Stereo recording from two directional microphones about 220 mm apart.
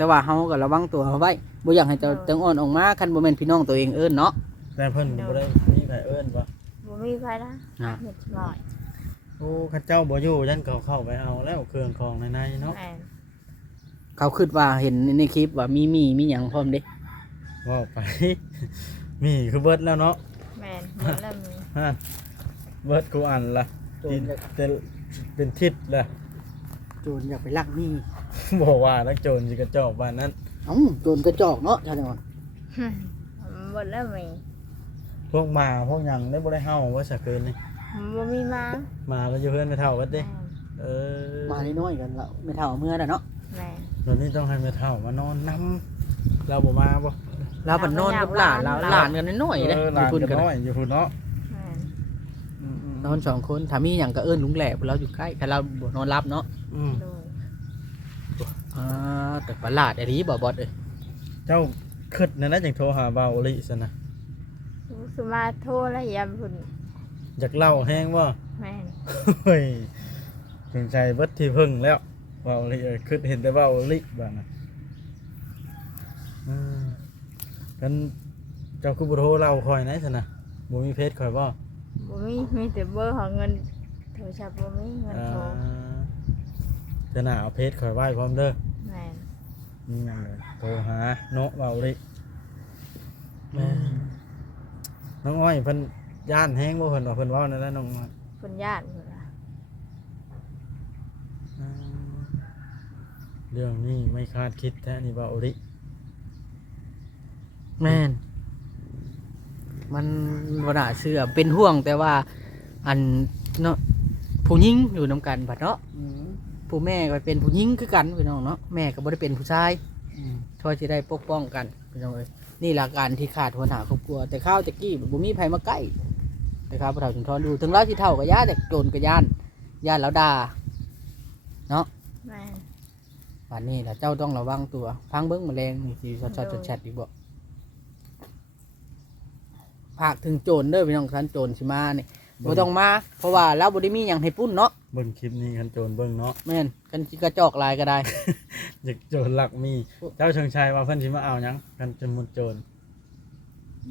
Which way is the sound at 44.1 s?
45° left (ahead or behind).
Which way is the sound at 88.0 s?
40° left (ahead or behind).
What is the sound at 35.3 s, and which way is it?
Speech, 40° left (ahead or behind).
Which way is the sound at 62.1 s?
40° left (ahead or behind).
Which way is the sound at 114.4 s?
Centre (ahead or behind).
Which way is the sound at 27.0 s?
10° right (ahead or behind).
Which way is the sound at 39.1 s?
40° left (ahead or behind).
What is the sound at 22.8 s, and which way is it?
Speech, 45° left (ahead or behind).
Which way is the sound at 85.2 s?
40° left (ahead or behind).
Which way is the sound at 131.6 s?
15° right (ahead or behind).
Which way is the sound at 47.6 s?
10° right (ahead or behind).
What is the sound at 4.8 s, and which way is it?
Speech, 40° left (ahead or behind).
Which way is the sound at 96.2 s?
40° left (ahead or behind).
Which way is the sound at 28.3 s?
45° left (ahead or behind).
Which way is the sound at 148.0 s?
40° left (ahead or behind).